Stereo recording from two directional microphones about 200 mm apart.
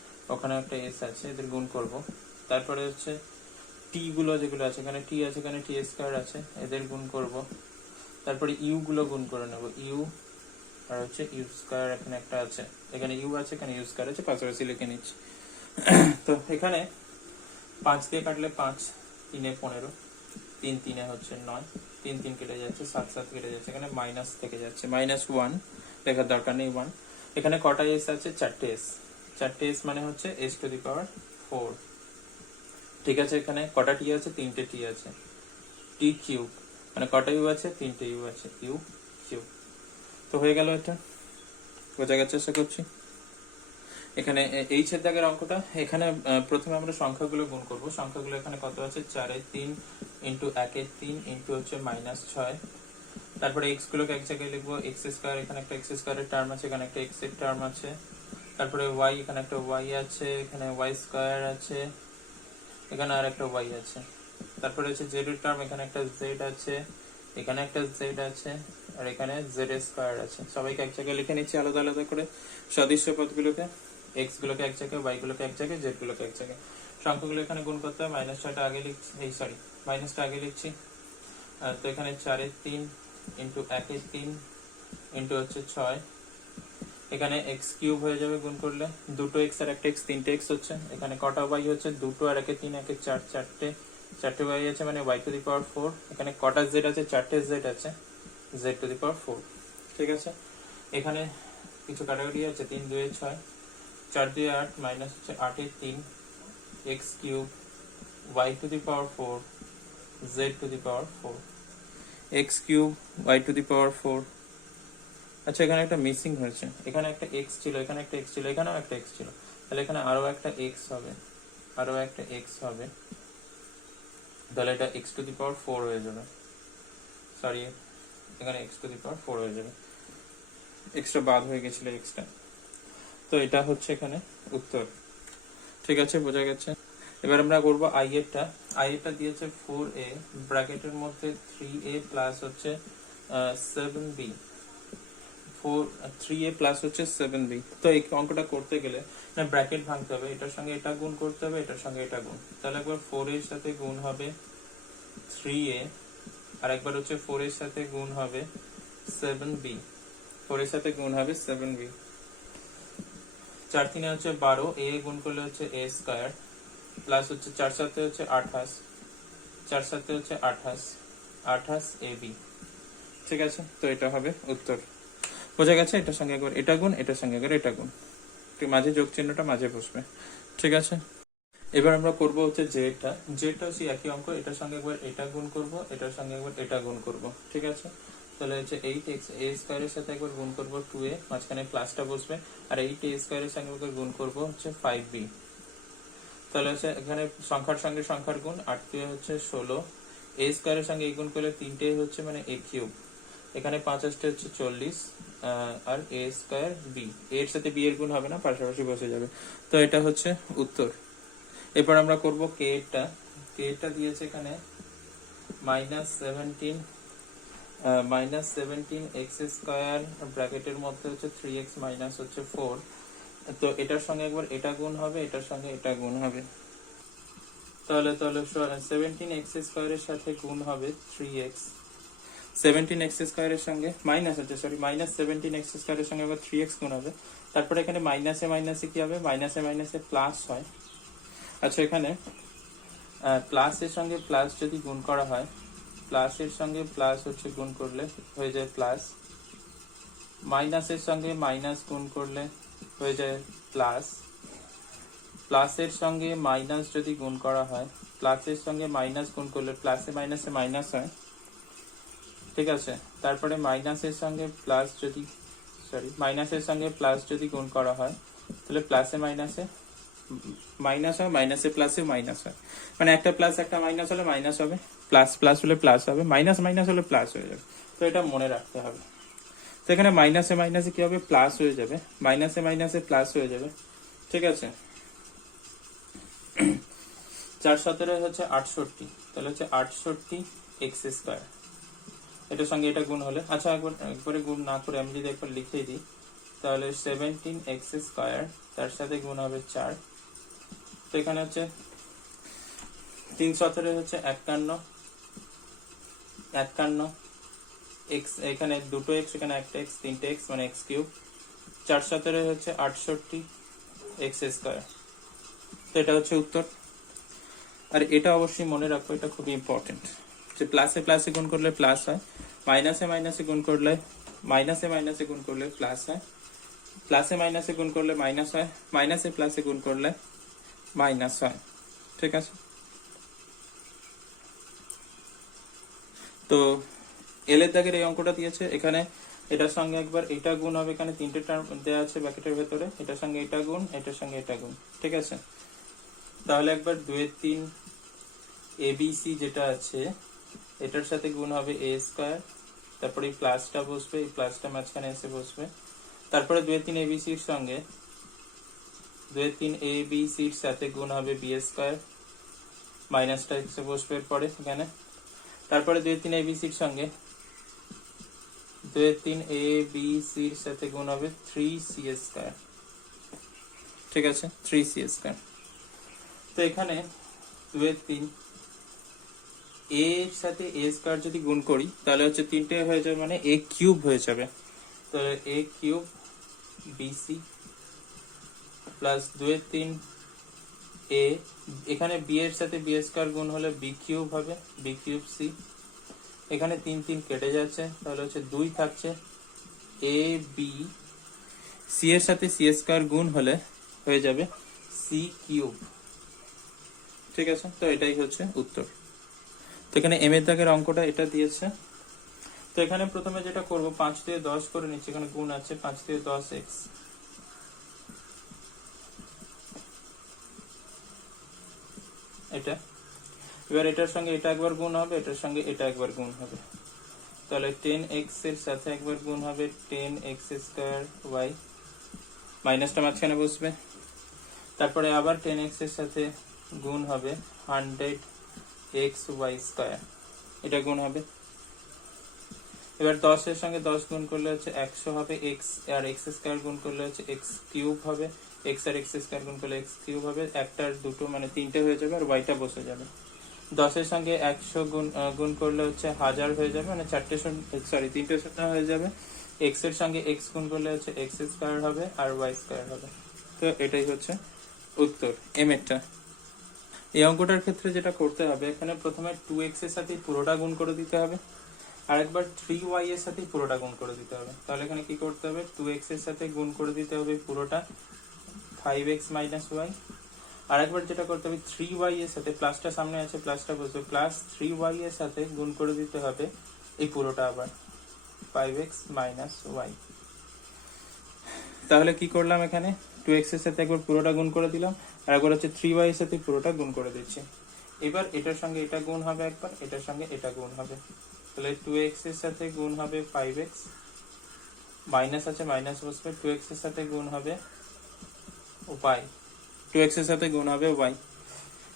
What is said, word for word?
ওখানে একটা এস আছে, এদের গুণ করব। তারপরে হচ্ছে টি গুলো যেগুলো আছে, এখানে টি আছে, এখানে টি স্কয়ার আছে, এদের গুণ করব। তারপরে ইউ গুলো গুণ করে নেব, ইউ আর হচ্ছে ইউ স্কয়ার এখানে একটা আছে, এখানে ইউ আছে, এখানে ইউ স্কয়ার আছে, পাশাপাশি লিখে নিচ্ছি। তো এখানে পাঁচ দিয়ে কাটলে পাঁচ, তিনে পনেরো, তিন তিনে হচ্ছে নয়, তিন তিন কেটে যাচ্ছে, সাত সাত কেটে যাচ্ছে, এখানে মাইনাস থেকে যাচ্ছে, মাইনাস ওয়ান লেখার দরকার নেই, ওয়ান। এখানে কটা এস আছে? চারটে এস, চারটে এস মানে হচ্ছে S to the power four. ঠিক আছে, এখানে কটা টি আছে? তিনটে টি আছে, টি কিউব মানে কটা ইউ আছে? তিনটে ইউ আছে, ইউ কিউব। তো হয়ে গেল, এটা বোঝা গেছে আশা করছি। এখানে এইচ এর দাগের অঙ্কটা, এখানে প্রথমে আমরা সংখ্যাগুলো গুণ করব। সংখ্যাগুলো এখানে কত আছে? চারে তিন ইন্টু একের তিন ইন্টু হচ্ছে মাইনাস ছয়। তারপরে এক্স গুলোকে এক জায়গায় লিখবো, এক্স স্কয়ার, এখানে একটা এক্স স্কয়ারের টার্ম আছে, এখানে একটা এক্স এর টার্ম আছে। তারপরে ওয়াই, এখানে একটা ওয়াই আছে, এখানে ওয়াই স্কয়ার আছে, এখানে আর একটা ওয়াই আছে। তারপরে হচ্ছে জেড এর টার্ম, এখানে একটা জেড আছে, এখানে একটা জেড আছে, আর এখানে জেড স্কয়ার আছে। সবাইকে এক জায়গায় লিখে নিচ্ছি আলাদা আলাদা করে সদৃশ্য পদগুলোকে, এক্স গুলোকে এক জায়গায়, ওয়াই গুলোকে এক জায়গায়, জেড গুলোকে এক জায়গায়। সংখ্যাগুলো এখানে গুণ করতে হবে। মাইনাস ছয়টা আগে লিখছি, এই সরি মাইনাসটা আগে লিখছি। তো এখানে চারের তিন ইন্টু একের তিন ইন্টু হচ্ছে ছয়, এখানে এক্স কিউব হয়ে যাবে গুণ করলে, দুটো এক্স আর একটা এক্স, তিনটে এক্স হচ্ছে। এখানে কটা ওয়াই হচ্ছে? দুটো আর একে তিন, একে চার, চারটে, চারটে ওয়াই আছে মানে Y to the power four. এখানে কটা জেড আছে? চারটে জেড আছে, Z to the power four. ঠিক আছে, এখানে কিছু কাটাকাটি আছে, তিন দুয়ে ছয়, চার দুয়ে আট, মাইনাস হচ্ছে আটের তিন, x cube, Y to the power four, Z to the power four, x cube, Y to the power four. আচ্ছা, এখানে একটা মিসিং হয়েছে, এখানে একটা এক্স ছিল, এখানে একটা এক্স ছিল, এখানেও একটা এক্স ছিল, তাহলে এখানে আরো একটা এক্স হবে, আরো একটা এক্স হবে, তাহলে এটা x to the power four হয়ে যাবে। সরি, এখানে x to the power four হয়ে যাবে, এক্সট্রা বাদ হয়ে গেছিল এক্সট্রা। তো এটা হচ্ছে এখানে উত্তর। ঠিক আছে, বোঝা গেছে। এবার আমরা করবো আই এরটা। আই এরটা দিয়েছে ফোর এ ব্র্যাকেটের মধ্যে থ্রি এ প্লাস হচ্ছে সেভেন বি, ফোর থ্রি এ প্লাস হচ্ছে সেভেন বি। তো এই অঙ্কটা করতে গেলে না ব্র্যাকেট ভাঙতে হবে, এটার সঙ্গে এটা গুণ করতে হবে, এটার সঙ্গে এটা গুণ। তাহলে একবার ফোর এর সাথে গুণ হবে থ্রি এ, আর একবার হচ্ছে ফোর এর সাথে গুণ হবে সেভেন বি, ফোর এর সাথে গুণ হবে সেভেন বি। চার তিনে হচ্ছে বারো, এ গুণ করলে হচ্ছে এ স্কয়ার, প্লাস হচ্ছে চার সাথে হচ্ছে আঠাশ, চার সাথে হচ্ছে আঠাশ, আঠাশ এ বি। ঠিক আছে, তো এটা হবে উত্তর। বোঝা গেছে? এটার সঙ্গে একবার এটা গুণ, এটার সঙ্গে একবার এটা গুণ, মাঝে যোগ চিহ্নটা মাঝে বসবে। ঠিক আছে, এবার আমরা করব হচ্ছে জেডটা। জেডটা হচ্ছে একই অঙ্ক, এটার সঙ্গে একবার এটা গুণ করব, এটার সঙ্গে একবার এটা গুণ করব। ঠিক আছে, তাহলে হচ্ছে এইট এক্স এ স্কয়ারের সাথে একবার গুণ করবো টু এ, মাঝখানে প্লাসটা বসবে, আর এইট এ স্কয়ারের সঙ্গে একবার গুণ করবো হচ্ছে ফাইভ বি। তাহলে হচ্ছে এখানে সংখ্যার সঙ্গে সংখ্যার গুণ, আট দুই হচ্ছে ষোলো, এ স্কয়ারের সঙ্গে এই গুণ করলে তিনটে হচ্ছে মানে এ কিউব, এখানে পাঁচ আসতে হচ্ছে চল্লিশ, আর এ স্কয়ার বি, এর সাথে বি এর গুণ হবে না, পাশাপাশি বসে যাবে। তো এটা হচ্ছে উত্তর। এরপর আমরা করব কে এরটা। কে এরটা দিয়েছে এখানে minus seventeen minus seventeen x square ব্র্যাকেটের মধ্যে হচ্ছে থ্রি এক্স মাইনাস হচ্ছে ফোর। তো এটার সঙ্গে একবার এটা গুণ হবে, এটার সঙ্গে এটা গুণ হবে, তাহলে তাহলে সেভেন্টিন এক্স স্কয়ারের সাথে গুণ হবে থ্রি এক্স, সেভেন্টিন এক্স স্কয়ারের সঙ্গে মাইনাস হচ্ছে সরি মাইনাস সেভেন্টিন এক্স স্কয়ারের সঙ্গে আবার থ্রি এক্স গুণ হবে। তারপরে এখানে মাইনাসে মাইনাসে কি হবে? মাইনাসে মাইনাসে প্লাস হয়। আচ্ছা, এখানে প্লাসের সঙ্গে প্লাস যদি গুণ করা হয়, প্লাসের সঙ্গে প্লাস হচ্ছে গুণ করলে হয়ে যায় প্লাস, মাইনাসের সঙ্গে মাইনাস গুণ করলে হয়ে যায় প্লাস, প্লাসের সঙ্গে মাইনাস যদি গুণ করা হয়, প্লাসের সঙ্গে মাইনাস গুণ করলে প্লাসে মাইনাসে মাইনাস হয়, ঠিক আছে। তারপরে মাইনাসের সঙ্গে প্লাস যদি সরি মাইনাসের সঙ্গে প্লাস যদি গুণ করা হয় তাহলে প্লাসে মাইনাসে মাইনাস হয়, মাইনাসে প্লাসে মাইনাস হয়, মানে একটা প্লাস একটা মাইনাস হলে মাইনাস হবে, প্লাস প্লাস হলে প্লাস হবে, মাইনাস মাইনাস হলে প্লাস হয়ে যাবে। তো এটা মনে রাখতে হবে। তো এখানে মাইনাসে মাইনাসে কি হবে, প্লাস হয়ে যাবে, মাইনাসে মাইনাসে প্লাস হয়ে যাবে। ঠিক আছে, চার সতেরো হচ্ছে আটষট্টি, তাহলে হচ্ছে আটষট্টি এক্স স্কোয়ার, এটার সঙ্গে এটা গুণ হলে, আচ্ছা একবার একবারে গুণ না করে আমি যদি একবার লিখে দিই তাহলে সেভেন্টিন এক্স স্কোয়ার তার সাথে গুণ হবে চার। তো এখানে হচ্ছে তিন সতেরো হচ্ছে একান্ন, একান্ন এক্স, এখানে দুটো এক্স এখানে একটা এক্স, তিনটে এক্স মানে এক্স কিউব। চার সতেরো হচ্ছে আটষট্টি এক্স স্কোয়ার। তো এটা হচ্ছে উত্তর। আর এটা অবশ্যই মনে রাখবো, এটা খুবই ইম্পর্টেন্ট, যে প্লাসে প্লাসে গুণ করলে প্লাস হয়, মাইনাসে মাইনাসে গুণ করলে মাইনাসে মাইনাসে গুণ করলে প্লাস হয়, প্লাসে মাইনাসে গুণ করলে মাইনাস হয়, মাইনাসে প্লাসে গুণ করলে মাইনাস হয়। ঠিক আছে, তো এল এর দাগের এই অঙ্কটা দিয়েছে, এখানে এটার সঙ্গে একবার এটা গুণ হবে, এখানে তিনটে টার্ম দেওয়া আছে ব্র্যাকেটের ভেতরে, এটার সঙ্গে এটা গুণ, এটার সঙ্গে এটা গুণ। ঠিক আছে, তাহলে একবার দুই তিন এ বি সি যেটা আছে এটার সাথে গুণ হবে এ স্কোয়ার, তারপরে এই প্লাসটা বসবে, এই প্লাসটা মাঝখানে এসে বসবে, তারপরে দুই তিন এ বি সির সঙ্গে দুই তিন এ বি সির সাথে গুণ হবে বি স্কোয়ার, মাইনাসটা এসে বসবে পরে এখানে, তারপরে দুই তিন এ বি সির সঙ্গে দুই তিন এ বি সির সাথে গুণ হবে থ্রি সি স্কোয়ার। ঠিক আছে, থ্রি সি স্কোয়ার। তো এখানে দুই তিন এ এর সাথে এ স্কোয়ার যদি গুণ করি তাহলে হচ্ছে তিনটে হয়ে যাবে, মানে এ কিউব হয়ে যাবে। তো এ কিউব বিসি প্লাস দুই তিন এ, এখানে বি এর সাথে বি স্কোয়ার গুণ হলে বি কিউব হবে, বি কিউব সি, এখানে তিন তিন কেটে যাচ্ছে তাহলে হচ্ছে দুই থাকছে, এ বি সি এর সাথে সি স্কোয়ার গুণ হলে হয়ে যাবে সি কিউব। ঠিক আছে, তো এটাই হচ্ছে উত্তর। তো এখানে এম এর দাগের অঙ্কটা এটা দিয়েছে। তো এখানে প্রথমে যেটা করব, পাঁচ দিয়ে দশ করে নিচ্ছি, এখানে গুণ আছে, পাঁচ দিয়ে দশ এক্স, এটা এবার এটার সঙ্গে এটা একবার গুণ হবে, এটার সঙ্গে এটা একবার গুণ হবে, তাহলে টেন এক্স এর সাথে একবার গুণ হবে টেন এক্স স্কোয়ার ওয়াই, মাইনাসটা মাঝখানে বসবে, তারপরে আবার টেন এক্স এর সাথে গুণ হবে হান্ড্রেড এক্স ওয়াই স্কোয়ার, এটা গুণ হবে। এবার দশের সঙ্গে দশ গুণ করলে হচ্ছে একশো হবে, এক্স আর এক্স স্কোয়ার গুণ করলে হচ্ছে এক্স কিউব হবে, এক্স আর এক্স স্কোয়ার গুণ করলে এক্স কিউব হবে, একটার দুটো মানে তিনটে হয়ে যাবে, আর ওয়াইটা বসে যাবে। দশের সঙ্গে একশো গুণ গুণ করলে হচ্ছে হাজার হয়ে যাবে, মানে চারটে সরি তিনটে শূন্য হয়ে যাবে, এক্স এর সঙ্গে এক্স গুণ করলে হচ্ছে এক্স স্কোয়ার হবে আর ওয়াই স্কোয়ার হবে। তো এটাই হচ্ছে উত্তর এম এরটা। এই অঙ্কটার ক্ষেত্রে যেটা করতে হবে, এখানে প্রথমে টু এক্স এর সাথে পুরোটা গুণ করে দিতে হবে, আর একবার থ্রি ওয়াই এর সাথে পুরোটা গুণ করে দিতে হবে। তাহলে এখানে কি করতে হবে, টু এক্স এর সাথে গুণ করে দিতে হবে পুরোটা, ফাইভ এক্স মাইনাস ওয়াই, আর একবার যেটা করতে হবে থ্রি ওয়াই এর সাথে, প্লাসটা সামনে আছে প্লাসটা বসবে, প্লাস থ্রি ওয়াই এর সাথে গুণ করে দিতে হবে এই পুরোটা আবার, ফাইভ এক্স মাইনাস ওয়াই। তাহলে কি করলাম, এখানে টু এক্স এর সাথে একবার পুরোটা গুণ করে দিলাম, আর একবার হচ্ছে থ্রি ওয়াই এর সাথে পুরোটা গুণ করে দিচ্ছি। এবার এটার সঙ্গে এটা গুণ হবে একবার, এটার সঙ্গে এটা গুণ হবে, তাহলে টু এক্স এর সাথে গুণ হবে ফাইভ এক্স, মাইনাস আছে মাইনাস বসবে, টু এক্স এর সাথে গুণ হবে ওয়াই, টু এক্স এর সাথে গুণ হবে ওয়াই।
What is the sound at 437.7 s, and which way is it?
Speech, 15° left (ahead or behind).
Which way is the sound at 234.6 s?
40° left (ahead or behind).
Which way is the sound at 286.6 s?
50° left (ahead or behind).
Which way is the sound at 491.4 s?
60° left (ahead or behind).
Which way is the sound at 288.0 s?
25° left (ahead or behind).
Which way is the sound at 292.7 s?
30° left (ahead or behind).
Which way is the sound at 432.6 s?
40° left (ahead or behind).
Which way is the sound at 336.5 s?
60° left (ahead or behind).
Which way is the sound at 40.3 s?
45° left (ahead or behind).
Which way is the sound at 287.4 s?
45° left (ahead or behind).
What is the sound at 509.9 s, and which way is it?
Speech, 50° left (ahead or behind).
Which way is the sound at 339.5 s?
40° left (ahead or behind).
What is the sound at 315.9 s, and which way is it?
Speech, 35° left (ahead or behind).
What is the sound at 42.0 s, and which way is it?
Speech, 60° left (ahead or behind).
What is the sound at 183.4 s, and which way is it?
Speech, 10° left (ahead or behind).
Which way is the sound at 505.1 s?
30° left (ahead or behind).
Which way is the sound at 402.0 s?
55° left (ahead or behind).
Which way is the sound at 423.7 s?
35° left (ahead or behind).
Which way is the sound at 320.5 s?
60° left (ahead or behind).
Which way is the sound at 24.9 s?
55° left (ahead or behind).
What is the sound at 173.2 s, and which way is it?
Speech, 50° left (ahead or behind).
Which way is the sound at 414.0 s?
25° left (ahead or behind).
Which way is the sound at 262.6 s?
25° left (ahead or behind).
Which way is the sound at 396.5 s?
20° left (ahead or behind).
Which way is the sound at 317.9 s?
55° left (ahead or behind).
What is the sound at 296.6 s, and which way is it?
Speech, 30° left (ahead or behind).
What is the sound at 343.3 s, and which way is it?
Speech, 35° left (ahead or behind).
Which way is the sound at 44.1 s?
55° left (ahead or behind).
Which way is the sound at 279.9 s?
50° left (ahead or behind).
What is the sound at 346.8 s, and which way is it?
Speech, 35° left (ahead or behind).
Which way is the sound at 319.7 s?
45° left (ahead or behind).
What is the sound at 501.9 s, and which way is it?
Speech, 25° left (ahead or behind).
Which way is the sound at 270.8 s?
45° left (ahead or behind).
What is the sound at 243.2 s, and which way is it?
Speech, 25° left (ahead or behind).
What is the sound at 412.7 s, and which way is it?
Speech, 40° left (ahead or behind).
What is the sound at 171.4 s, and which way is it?
Speech, 25° left (ahead or behind).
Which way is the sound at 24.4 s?
40° left (ahead or behind).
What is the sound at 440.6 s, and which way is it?
A man's voice, 35° left (ahead or behind).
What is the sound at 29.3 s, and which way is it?
Speech, 30° left (ahead or behind).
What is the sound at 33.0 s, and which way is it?
Speech, 35° left (ahead or behind).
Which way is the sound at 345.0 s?
50° left (ahead or behind).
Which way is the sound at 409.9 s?
55° left (ahead or behind).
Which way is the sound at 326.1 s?
60° left (ahead or behind).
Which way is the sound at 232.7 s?
60° left (ahead or behind).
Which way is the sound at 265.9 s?
25° left (ahead or behind).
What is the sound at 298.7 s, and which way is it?
Speech, 30° left (ahead or behind).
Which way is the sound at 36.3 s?
30° left (ahead or behind).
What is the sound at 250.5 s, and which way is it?
Speech, 25° left (ahead or behind).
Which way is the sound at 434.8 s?
25° left (ahead or behind).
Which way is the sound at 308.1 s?
35° left (ahead or behind).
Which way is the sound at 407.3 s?
55° left (ahead or behind).